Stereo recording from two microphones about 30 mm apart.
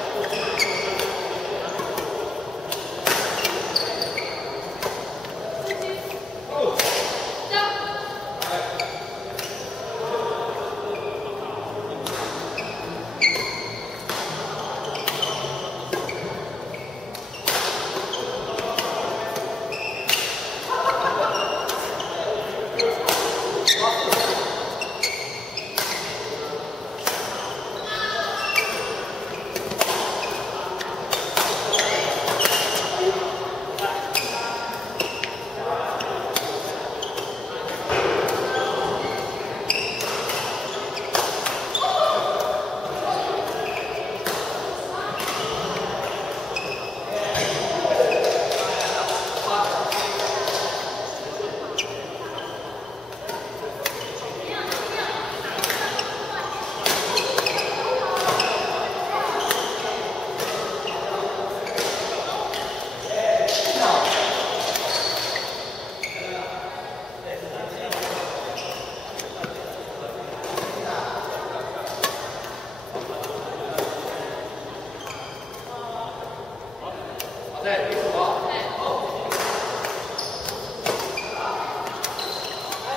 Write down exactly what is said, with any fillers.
对。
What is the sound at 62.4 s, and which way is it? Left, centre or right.
Basketball bounce, centre.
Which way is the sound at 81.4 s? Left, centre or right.
Centre.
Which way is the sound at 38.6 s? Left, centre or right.
Centre.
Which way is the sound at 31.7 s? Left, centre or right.
Centre.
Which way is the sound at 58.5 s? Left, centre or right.
Centre.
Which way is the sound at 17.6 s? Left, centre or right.
Centre.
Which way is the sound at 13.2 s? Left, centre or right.
Left.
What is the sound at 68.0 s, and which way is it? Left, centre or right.
Basketball bounce, centre.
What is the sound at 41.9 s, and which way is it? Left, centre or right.
Basketball bounce, centre.